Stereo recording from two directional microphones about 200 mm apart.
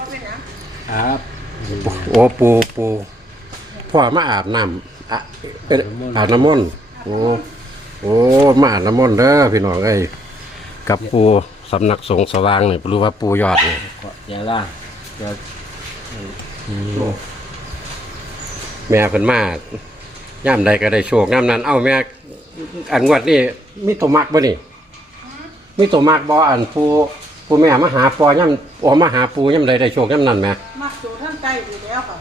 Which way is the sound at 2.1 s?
10° right (ahead or behind).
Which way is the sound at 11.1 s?
30° left (ahead or behind).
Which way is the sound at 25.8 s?
20° right (ahead or behind).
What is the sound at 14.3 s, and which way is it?
Speech, 25° left (ahead or behind).